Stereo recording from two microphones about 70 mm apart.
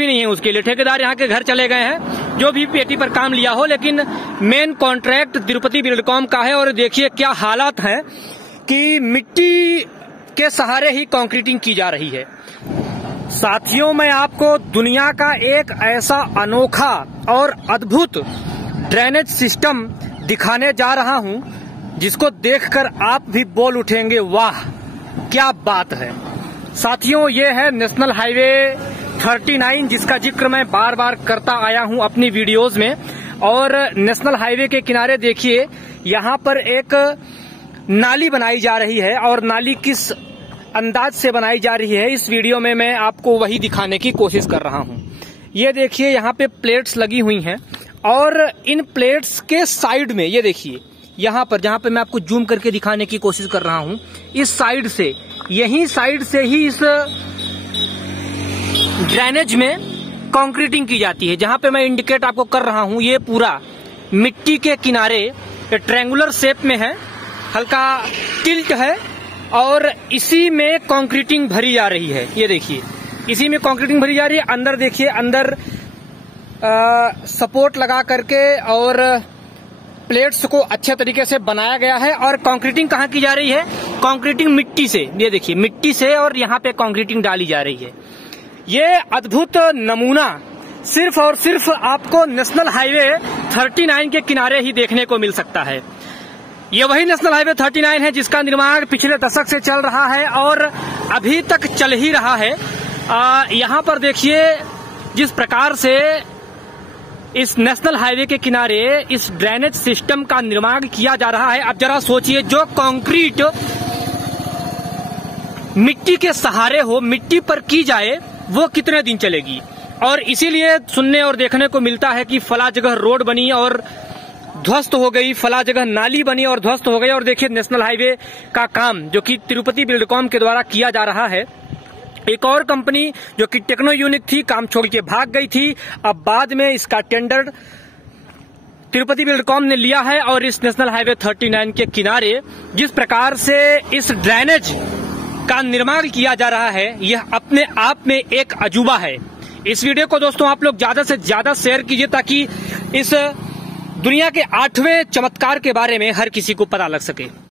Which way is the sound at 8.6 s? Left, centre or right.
Left.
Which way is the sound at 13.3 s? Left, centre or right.
Left.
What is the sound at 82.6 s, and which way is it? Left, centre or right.
Speech, centre.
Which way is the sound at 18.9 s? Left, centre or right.
Left.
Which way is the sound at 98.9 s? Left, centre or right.
Left.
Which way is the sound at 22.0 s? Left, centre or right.
Left.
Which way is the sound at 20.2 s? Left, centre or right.
Left.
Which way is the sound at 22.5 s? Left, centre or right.
Left.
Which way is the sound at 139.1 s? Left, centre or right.
Left.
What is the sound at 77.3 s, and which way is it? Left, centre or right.
Speech, left.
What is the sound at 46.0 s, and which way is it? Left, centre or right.
Speech, centre.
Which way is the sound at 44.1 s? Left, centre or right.
Right.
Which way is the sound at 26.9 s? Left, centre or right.
Left.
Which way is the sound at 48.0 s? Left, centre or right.
Left.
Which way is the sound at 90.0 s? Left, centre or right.
Left.